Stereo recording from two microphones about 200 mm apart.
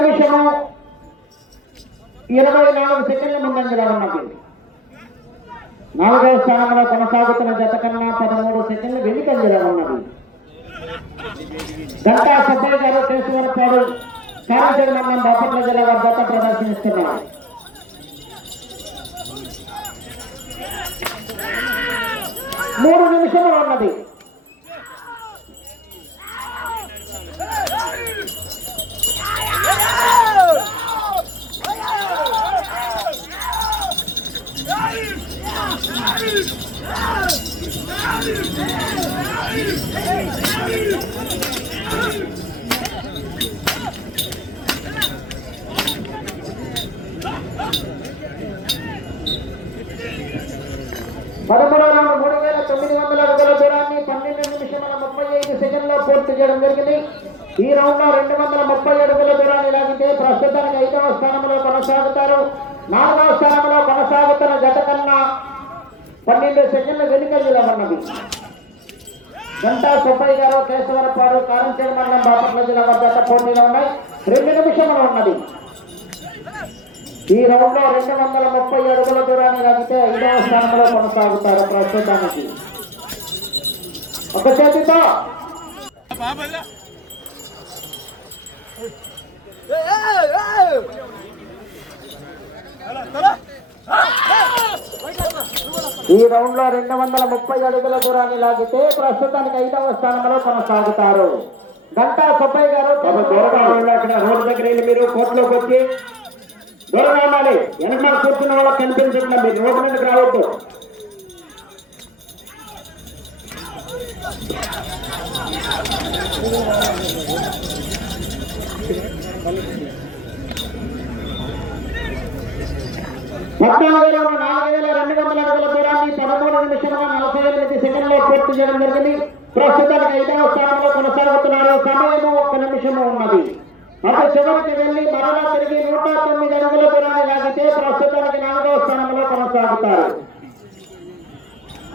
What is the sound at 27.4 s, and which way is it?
Jingle bell, 5° right (ahead or behind).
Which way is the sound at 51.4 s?
45° left (ahead or behind).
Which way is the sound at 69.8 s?
40° left (ahead or behind).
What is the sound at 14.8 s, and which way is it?
Speech, 35° right (ahead or behind).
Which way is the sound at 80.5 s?
40° left (ahead or behind).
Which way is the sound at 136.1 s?
35° right (ahead or behind).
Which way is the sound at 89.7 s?
20° left (ahead or behind).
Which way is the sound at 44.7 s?
Centre (ahead or behind).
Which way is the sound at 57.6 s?
40° left (ahead or behind).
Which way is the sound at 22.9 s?
40° right (ahead or behind).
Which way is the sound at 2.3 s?
35° right (ahead or behind).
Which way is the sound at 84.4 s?
40° left (ahead or behind).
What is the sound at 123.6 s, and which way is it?
A man's voice, 35° right (ahead or behind).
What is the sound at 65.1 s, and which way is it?
A man's voice, 40° left (ahead or behind).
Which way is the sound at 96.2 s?
5° left (ahead or behind).